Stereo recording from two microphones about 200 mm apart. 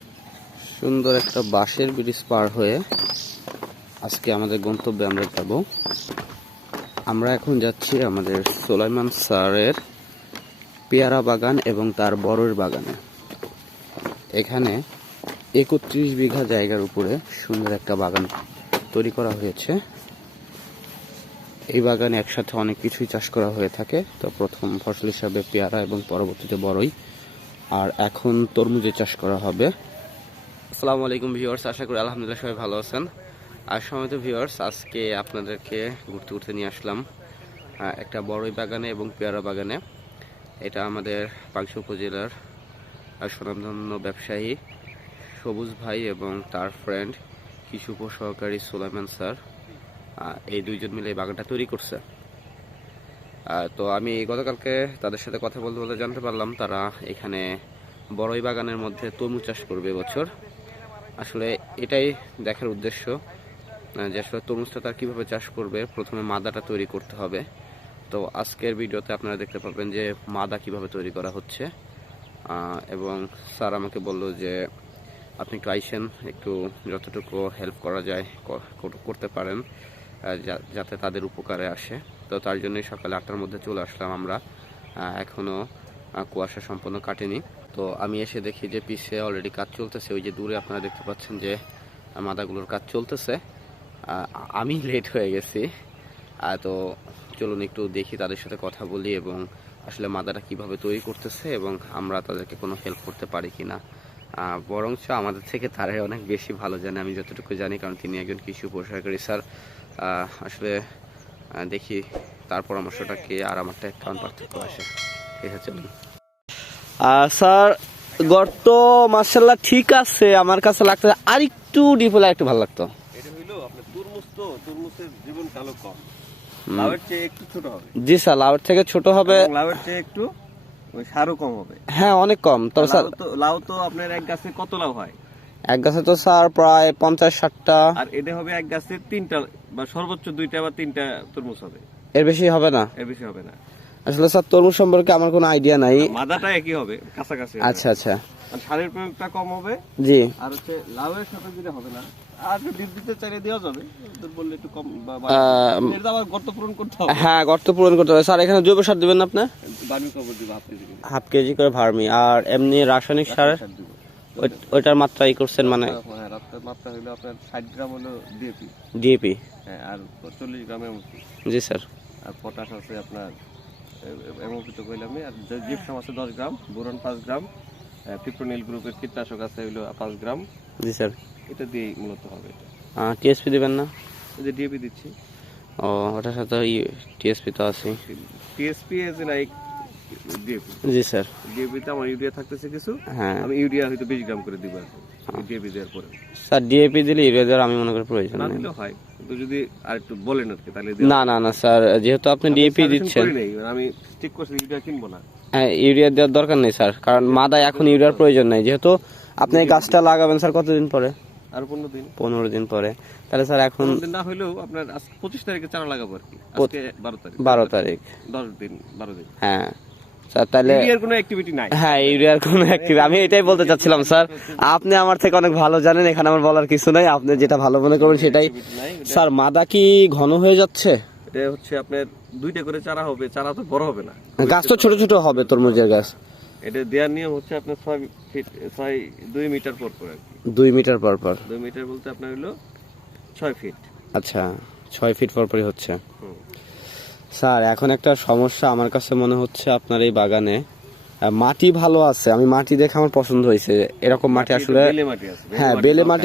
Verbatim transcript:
সুন্দর একটা বাঁশের ব্রিজ পার হয়ে আজকে আমাদের গন্তব্যে আমরা যাব। আমরা এখন যাচ্ছি আমাদের সুলাইমান স্যারের পেয়ারা বাগান এবং তার বড়ের বাগানে। এখানে একত্রিশ বিঘা জায়গার উপরে সুন্দর একটা বাগান তৈরি করা হয়েছে। এই বাগানে একসাথে অনেক কিছুই চাষ করা হয়ে থাকে। তো প্রথম ফসল হিসাবে পেয়ারা এবং পরবর্তীতে বড়ই, আর এখন তরমুজের চাষ করা হবে। আসসালামু আলাইকুম ভিউয়ার্স, আশা করি আলহামদুলিল্লাহ সবাই ভালো আছেন। আর সময়ত ভিউয়ার্স, আজকে আপনাদেরকে ঘুরতে ঘুরতে নিয়ে আসলাম একটা বড়ই বাগানে এবং পেয়ারা বাগানে। এটা আমাদের পাংশা উপজেলার স্বনামধন্য ব্যবসায়ী সবুজ ভাই এবং তার ফ্রেন্ড কৃষি উপসহকারী সুলাইমান স্যার, এই দুইজন মিলে এই বাগানটা তৈরি করছে। তো আমি গতকালকে তাদের সাথে কথা বলতে বলতে জানতে পারলাম তারা এখানে বড়ই বাগানের মধ্যে তরমুজ চাষ করবে এবছর। আসলে এটাই দেখার উদ্দেশ্য যে আসলে তরমুজটা তার কীভাবে চাষ করবে। প্রথমে মাদাটা তৈরি করতে হবে। তো আজকের ভিডিওতে আপনারা দেখতে পাবেন যে মাদা কিভাবে তৈরি করা হচ্ছে। এবং স্যার আমাকে বলল যে আপনি একটু আইসেন, একটু যতটুকু হেল্প করা যায় করতে পারেন যাতে তাদের উপকারে আসে। তো তার জন্যই সকালে আটটার মধ্যে চলে আসলাম আমরা। এখনও কুয়াশা সম্পূর্ণ কাটেনি। তো আমি এসে দেখি যে পিছে অলরেডি কাজ চলতেছে। ওই যে দূরে আপনারা দেখতে পাচ্ছেন যে মাদাগুলোর কাজ চলতেছে। আমি লেট হয়ে গেছি। তো চলুন একটু দেখি, তাদের সাথে কথা বলি এবং আসলে মাদাটা কিভাবে তৈরি করতেছে এবং আমরা তাদেরকে কোনো হেল্প করতে পারি কিনা। বরঞ্চ আমাদের থেকে তারাই অনেক বেশি ভালো জানে, আমি যতটুকু জানি, কারণ তিনি একজন কৃষি উপসহকারী স্যার। আসলে দেখি তার পরামর্শটা কি আর আমারটা কেমন পার্থক্য আসে। ঠিক আছে, চলুন। স্যার, গর্ত মাশাআল্লাহ ঠিক আছে, আমার কাছে লাগতে আর একটু ডিপ হলে একটু ভালো লাগতো। এটা হইলো আপনার তরমুজ, তো তরমুজের জীবন কাল কম, লাউয়ের চেয়ে একটু ছোট হবে। জি স্যার, লাউয়ের থেকে ছোট হবে, লাউয়ের চেয়ে একটু ওই সারও কম হবে। হ্যাঁ, অনেক কম। তবে স্যার লাউ তো আপনার এক গাছে কত লাউ হয়? এক গাছে তো স্যার প্রায় পঞ্চাশ ষাটটা। আর এটা হবে এক গাছে তিনটা বা সর্বোচ্চ দুইটা বা তিনটা তরমুজ হবে, এর বেশি হবে না। এর বেশি হবে না। আসলে স্যার তরমুজ সম্পর্কে আমার কোনো আইডিয়া নাই। মাদাটা একই হবে, কাছাকাছি। আচ্ছা আচ্ছা। আর সারের প্রয়োগটা কম হবে। জি। আর হচ্ছে লাউয়ের সাথে দিলে হবে না। আর ডিপ দিতে চাইলে দেওয়া যাবে, ওদের বললে একটু কম বা এর আবার গর্ত পূরণ করতে হবে। হ্যাঁ, গর্ত পূরণ করতে হবে। স্যার এখানে জৈব সার দিবেন না আপনি? ভার্মি কম্পোস্ট দিব হাফ কেজি করে। হাফ কেজি করে ভার্মি। আর এমনি রাসায়নিক সার ওইটার মাত্রা ই করছেন মানে? হ্যাঁ, রাতের মাত্রা হলো আপনার ষাট গ্রাম হলো ডিএপি। ডিএপি। হ্যাঁ, আর চল্লিশ গ্রাম এমওপি। জি স্যার। আর পটাশ আছে আপনার এমওপি তো কইলাম। আর জিপসাম আছে দশ গ্রাম, বোরন পাঁচ গ্রাম, ফিপ্রোনিল গ্রুপের কীটনাশক আছে হলো পাঁচ গ্রাম। জি স্যার। এটা দিয়ে মূলত হবে। এটা টিএসপি দিবেন না? এই যে ডিএপি দিচ্ছি। ও, ওটার সাথে টিএসপি তো আছে। TSP as like DAP. জি স্যার। ডিএপি তে আমার ইউরিয়া থাকতেছে কিছু। হ্যাঁ, আমি ইউরিয়া হয়তো বিশ গ্রাম করে দিব এখন ডিএপি দেওয়ার পরে। স্যার ডিএপি দিলে ইউরিয়া দেওয়ার আমি মনে করি প্রয়োজন না দিলেও হয়, কিন্তু যদি আর একটু বলেন আর কি তাহলে। না না না স্যার, যেহেতু আপনি ডিএপি দিচ্ছেন, আমি ঠিক করছি ইউরিয়া কিনবো না। হ্যাঁ, ইউরিয়া দেওয়ার দরকার নেই স্যার, কারণ মাদায় এখন ইউরিয়ার প্রয়োজন নেই। যেহেতু আপনি গাছটা লাগাবেন স্যার কতদিন পরে? আর পনেরো দিন। পনেরো দিন পরে। তাহলে স্যার এখন না হইলেও আপনার পঁচিশ তারিখে চারা লাগাবো আর কি। আজকে বারো তারিখ। বারো তারিখ দশ দিন বারো দিন। হ্যাঁ স্যার, তাহলে ইউরিয়ার কোনো অ্যাক্টিভিটি নাই। হ্যাঁ, ইউরিয়ার কোনো অ্যাক্টিভিটি, আমি এটাই বলতে চাচ্ছিলাম স্যার। আপনি আমার থেকে অনেক ভালো জানেন, এখানে আমার বলার কিছু নাই। আপনি যেটা ভালো মনে করবেন সেটাই। স্যার মাদা কি ঘন হয়ে যাচ্ছে? এটা হচ্ছে আপনার দুইটা করে চারা হবে, চারা তো বড় হবে না, গাছ তো ছোট ছোট হবে তরমুজের গাছ। এটা দেওয়ার নিয়ম হচ্ছে আপনার ছয় ফিট ছয় দুই মিটার পর পর আর কি। দুই মিটার পর পর? দুই মিটার বলতে আপনার হলো ছয় ফিট। আচ্ছা, ছয় ফিট পর পরই হচ্ছে। স্যার এখন একটা সমস্যা আমার কাছে মনে হচ্ছে আপনার এই বাগানে মাটি ভালো আছে। আমি মাটি দেখে আমার পছন্দ হয়েছে, এরকম মাটি আসলে। হ্যাঁ, বেলে মাটি।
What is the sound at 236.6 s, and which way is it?
Speech, centre (ahead or behind).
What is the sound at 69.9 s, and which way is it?
Speech, 5° left (ahead or behind).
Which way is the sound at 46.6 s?
5° left (ahead or behind).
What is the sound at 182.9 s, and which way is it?
Speech, 10° left (ahead or behind).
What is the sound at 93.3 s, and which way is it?
Speech, 5° left (ahead or behind).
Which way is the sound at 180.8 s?
10° left (ahead or behind).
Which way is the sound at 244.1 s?
25° left (ahead or behind).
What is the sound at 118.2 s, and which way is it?
Speech, 5° left (ahead or behind).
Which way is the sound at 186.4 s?
5° left (ahead or behind).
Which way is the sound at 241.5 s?
Centre (ahead or behind).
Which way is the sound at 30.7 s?
10° left (ahead or behind).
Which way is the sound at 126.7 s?
10° left (ahead or behind).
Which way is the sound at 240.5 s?
15° left (ahead or behind).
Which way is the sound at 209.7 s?
15° left (ahead or behind).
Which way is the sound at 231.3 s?
10° left (ahead or behind).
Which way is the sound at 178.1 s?
Centre (ahead or behind).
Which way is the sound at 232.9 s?
5° left (ahead or behind).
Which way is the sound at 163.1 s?
10° left (ahead or behind).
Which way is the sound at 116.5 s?
Centre (ahead or behind).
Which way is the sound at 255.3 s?
20° left (ahead or behind).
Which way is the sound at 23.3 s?
15° left (ahead or behind).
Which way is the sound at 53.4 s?
5° left (ahead or behind).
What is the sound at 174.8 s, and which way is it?
Speech, 10° left (ahead or behind).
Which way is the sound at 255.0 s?
5° right (ahead or behind).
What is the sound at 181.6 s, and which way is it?
Speech, centre (ahead or behind).